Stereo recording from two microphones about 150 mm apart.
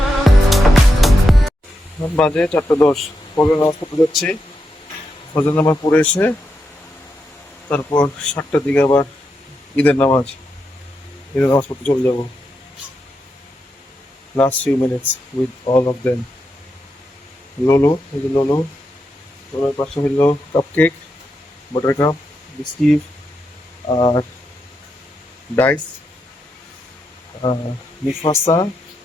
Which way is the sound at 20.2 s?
25° left (ahead or behind).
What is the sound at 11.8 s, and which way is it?
Speech, 10° left (ahead or behind).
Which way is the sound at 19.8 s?
5° left (ahead or behind).